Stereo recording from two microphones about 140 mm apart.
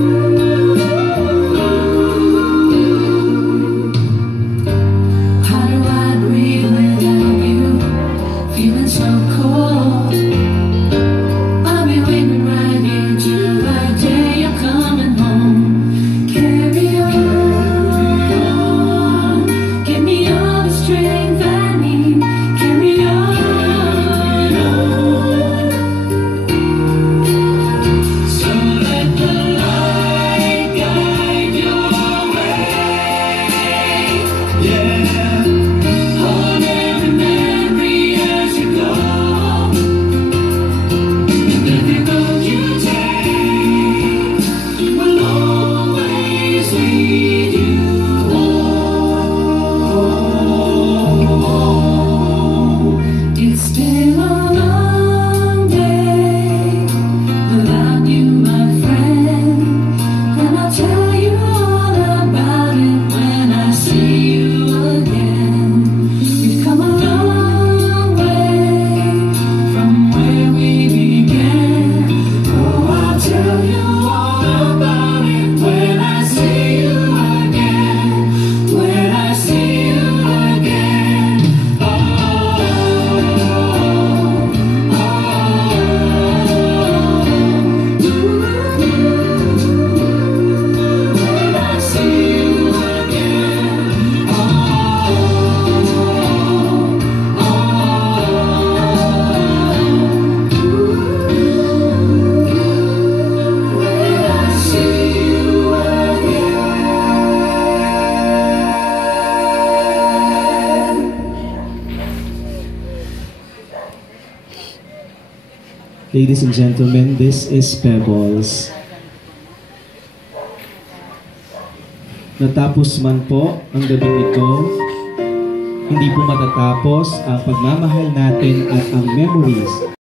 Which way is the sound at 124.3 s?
5° left (ahead or behind).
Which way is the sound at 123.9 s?
5° right (ahead or behind).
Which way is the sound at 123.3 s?
5° left (ahead or behind).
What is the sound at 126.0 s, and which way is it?
Speech, 5° right (ahead or behind).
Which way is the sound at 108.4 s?
50° right (ahead or behind).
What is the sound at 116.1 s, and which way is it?
Speech, 55° right (ahead or behind).